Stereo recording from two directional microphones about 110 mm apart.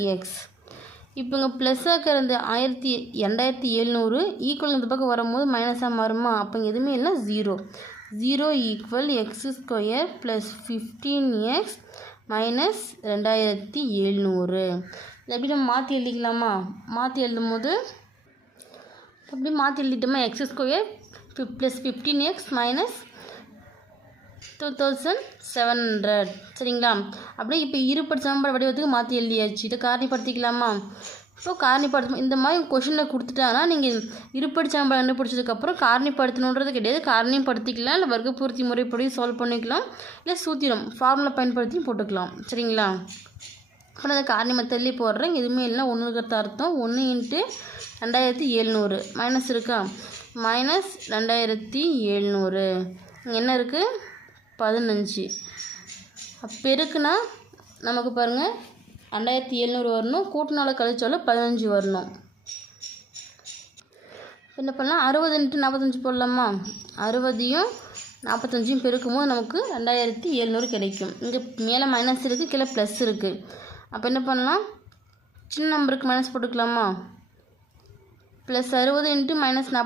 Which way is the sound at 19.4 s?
35° left (ahead or behind).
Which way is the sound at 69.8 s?
45° left (ahead or behind).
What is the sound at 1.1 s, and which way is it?
Speech, 15° left (ahead or behind).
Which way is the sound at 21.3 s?
25° left (ahead or behind).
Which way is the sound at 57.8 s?
30° left (ahead or behind).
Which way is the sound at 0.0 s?
25° left (ahead or behind).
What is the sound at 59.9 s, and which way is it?
A woman's voice, 45° left (ahead or behind).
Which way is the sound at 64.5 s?
25° left (ahead or behind).